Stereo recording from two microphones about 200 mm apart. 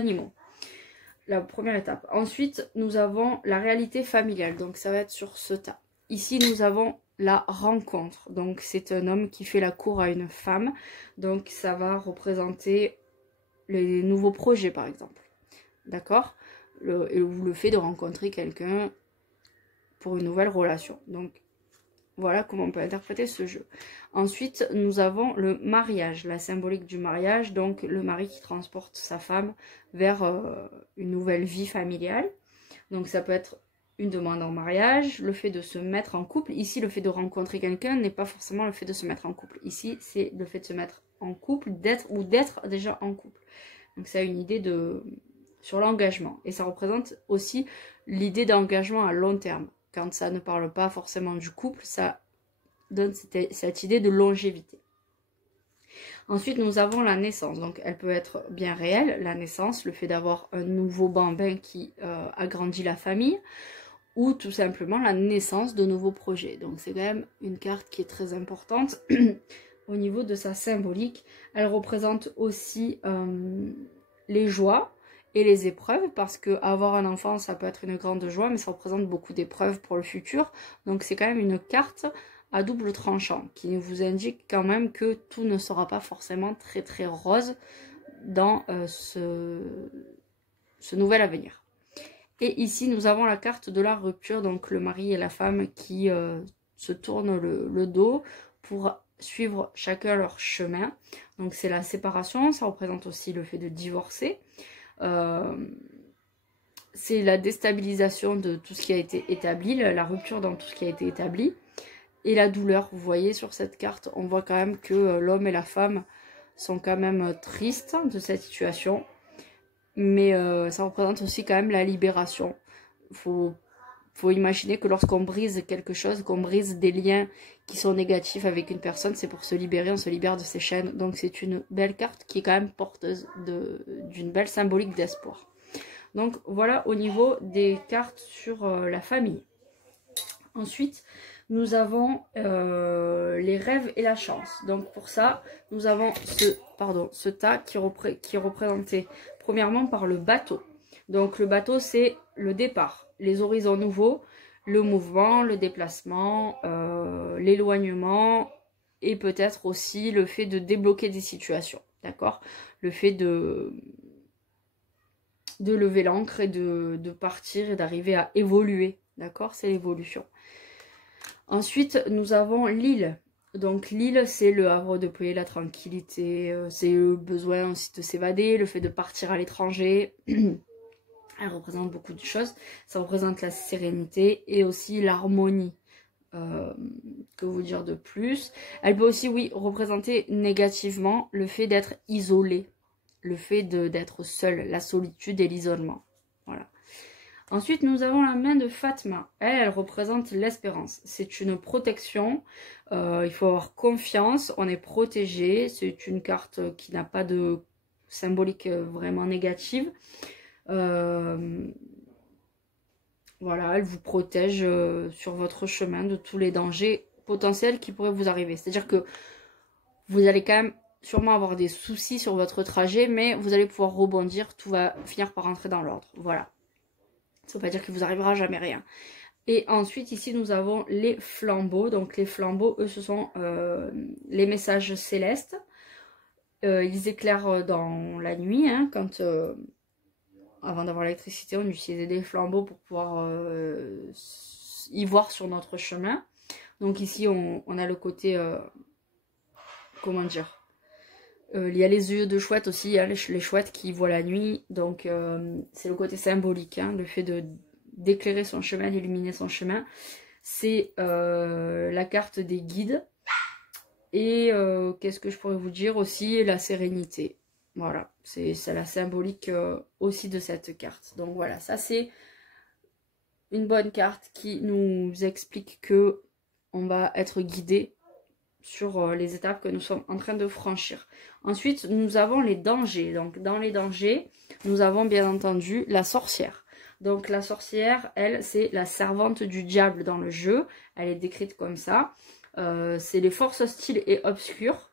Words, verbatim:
animaux. La première étape. Ensuite, nous avons la réalité familiale. Donc, ça va être sur ce tas. Ici, nous avons la rencontre. Donc, c'est un homme qui fait la cour à une femme. Donc, ça va représenter les nouveaux projets, par exemple. D'accord? le, Ou le fait de rencontrer quelqu'un pour une nouvelle relation. Donc, voilà comment on peut interpréter ce jeu. Ensuite, nous avons le mariage, la symbolique du mariage. Donc, le mari qui transporte sa femme vers euh, une nouvelle vie familiale. Donc, ça peut être une demande en mariage, le fait de se mettre en couple. Ici, le fait de rencontrer quelqu'un n'est pas forcément le fait de se mettre en couple. Ici, c'est le fait de se mettre en couple, d'être ou d'être déjà en couple. Donc, ça a une idée de sur l'engagement. Et ça représente aussi l'idée d'engagement à long terme. Quand ça ne parle pas forcément du couple, ça donne cette, cette idée de longévité. Ensuite, nous avons la naissance. Donc, elle peut être bien réelle, la naissance, le fait d'avoir un nouveau bambin qui euh, agrandit la famille, ou tout simplement la naissance de nouveaux projets. Donc, c'est quand même une carte qui est très importante au niveau de sa symbolique. Elle représente aussi euh, les joies et les épreuves, parce que avoir un enfant, ça peut être une grande joie, mais ça représente beaucoup d'épreuves pour le futur. Donc, c'est quand même une carte à double tranchant, qui vous indique quand même que tout ne sera pas forcément très très rose dans euh, ce, ce nouvel avenir. Et ici, nous avons la carte de la rupture, donc le mari et la femme qui euh, se tournent le, le dos pour suivre chacun leur chemin. Donc c'est la séparation, ça représente aussi le fait de divorcer. Euh, c'est la déstabilisation de tout ce qui a été établi, la rupture dans tout ce qui a été établi. Et la douleur, vous voyez sur cette carte, on voit quand même que l'homme et la femme sont quand même tristes de cette situation. Mais euh, ça représente aussi quand même la libération. Il faut, faut imaginer que lorsqu'on brise quelque chose, qu'on brise des liens qui sont négatifs avec une personne, c'est pour se libérer, on se libère de ces chaînes. Donc c'est une belle carte qui est quand même porteuse d'une belle symbolique d'espoir. Donc voilà au niveau des cartes sur euh, la famille. Ensuite, nous avons euh, les rêves et la chance. Donc pour ça, nous avons ce, pardon, ce tas qui, repré qui est représenté premièrement par le bateau. Donc le bateau, c'est le départ, les horizons nouveaux, le mouvement, le déplacement, euh, l'éloignement et peut-être aussi le fait de débloquer des situations. D'accord? Le fait de, de lever l'ancre et de, de partir et d'arriver à évoluer. D'accord? C'est l'évolution. Ensuite, nous avons l'île. Donc l'île, c'est le havre de paix, la tranquillité, c'est le besoin aussi de s'évader, le fait de partir à l'étranger. Elle représente beaucoup de choses. Ça représente la sérénité et aussi l'harmonie. Euh, que vous dire de plus? Elle peut aussi, oui, représenter négativement le fait d'être isolé, le fait d'être seul, la solitude et l'isolement. Voilà. Ensuite, nous avons la main de Fatma. Elle, elle représente l'espérance. C'est une protection. Euh, il faut avoir confiance. On est protégé. C'est une carte qui n'a pas de symbolique vraiment négative. Euh, voilà, elle vous protège sur votre chemin de tous les dangers potentiels qui pourraient vous arriver. C'est-à-dire que vous allez quand même sûrement avoir des soucis sur votre trajet, mais vous allez pouvoir rebondir. Tout va finir par rentrer dans l'ordre. Voilà. Ça ne veut pas dire qu'il vous arrivera jamais rien. Et ensuite, ici, nous avons les flambeaux. Donc, les flambeaux, eux, ce sont euh, les messages célestes. Euh, ils éclairent dans la nuit. Hein, quand, euh, avant d'avoir l'électricité, on utilisait des flambeaux pour pouvoir euh, y voir sur notre chemin. Donc, ici, on, on a le côté... Euh, comment dire Euh, il y a les yeux de chouette aussi, hein, les, les chouettes qui voient la nuit. Donc, euh, c'est le côté symbolique, hein, le fait de d'éclairer son chemin, d'illuminer son chemin. C'est euh, la carte des guides. Et euh, qu'est-ce que je pourrais vous dire aussi? La sérénité. Voilà, c'est la symbolique euh, aussi de cette carte. Donc voilà, ça c'est une bonne carte qui nous explique que on va être guidé sur les étapes que nous sommes en train de franchir. Ensuite, nous avons les dangers. Donc, dans les dangers, nous avons bien entendu la sorcière. Donc, la sorcière, elle, c'est la servante du diable dans le jeu. Elle est décrite comme ça. Euh, c'est les forces hostiles et obscures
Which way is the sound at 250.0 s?
40° left (ahead or behind).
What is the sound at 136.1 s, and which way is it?
Speech, 50° left (ahead or behind).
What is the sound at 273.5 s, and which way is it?
Speech, 55° left (ahead or behind).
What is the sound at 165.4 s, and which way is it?
Speech, 50° left (ahead or behind).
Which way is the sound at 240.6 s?
40° left (ahead or behind).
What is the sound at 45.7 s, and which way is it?
Speech, 45° left (ahead or behind).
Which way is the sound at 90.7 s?
45° left (ahead or behind).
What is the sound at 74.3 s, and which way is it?
Speech, 50° left (ahead or behind).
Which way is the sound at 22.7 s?
45° left (ahead or behind).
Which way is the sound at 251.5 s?
45° left (ahead or behind).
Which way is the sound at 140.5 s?
50° left (ahead or behind).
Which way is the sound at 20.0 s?
45° left (ahead or behind).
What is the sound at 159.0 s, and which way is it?
Speech, 45° left (ahead or behind).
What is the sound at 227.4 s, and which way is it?
Speech, 45° left (ahead or behind).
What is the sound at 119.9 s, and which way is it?
Speech, 45° left (ahead or behind).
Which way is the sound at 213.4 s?
50° left (ahead or behind).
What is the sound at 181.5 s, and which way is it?
Speech, 50° left (ahead or behind).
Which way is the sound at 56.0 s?
45° left (ahead or behind).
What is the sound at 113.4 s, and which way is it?
Speech, 45° left (ahead or behind).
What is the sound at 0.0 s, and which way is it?
Speech, 50° left (ahead or behind).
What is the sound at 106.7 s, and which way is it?
Speech, 50° left (ahead or behind).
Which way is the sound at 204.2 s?
45° left (ahead or behind).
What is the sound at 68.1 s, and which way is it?
Speech, 40° left (ahead or behind).